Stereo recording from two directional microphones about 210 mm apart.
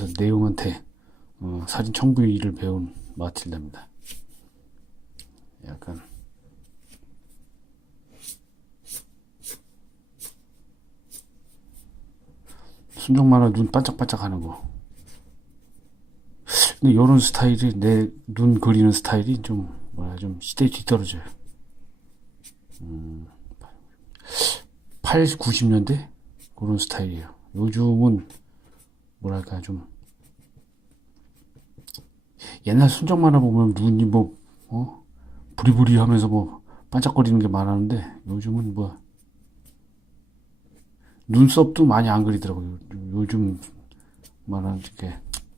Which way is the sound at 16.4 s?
10° right (ahead or behind).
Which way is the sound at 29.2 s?
15° right (ahead or behind).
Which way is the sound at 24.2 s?
15° right (ahead or behind).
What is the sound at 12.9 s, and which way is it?
Speech, 10° right (ahead or behind).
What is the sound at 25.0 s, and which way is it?
Speech, 15° right (ahead or behind).